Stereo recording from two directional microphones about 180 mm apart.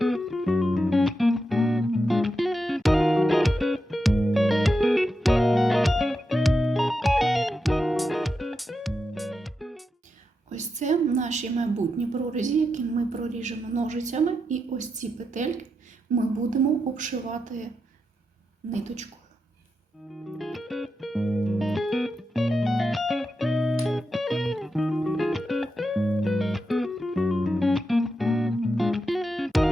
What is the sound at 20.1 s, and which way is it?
Music, centre (ahead or behind).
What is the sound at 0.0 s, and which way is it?
Music, centre (ahead or behind).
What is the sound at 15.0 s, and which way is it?
A woman's voice, 45° right (ahead or behind).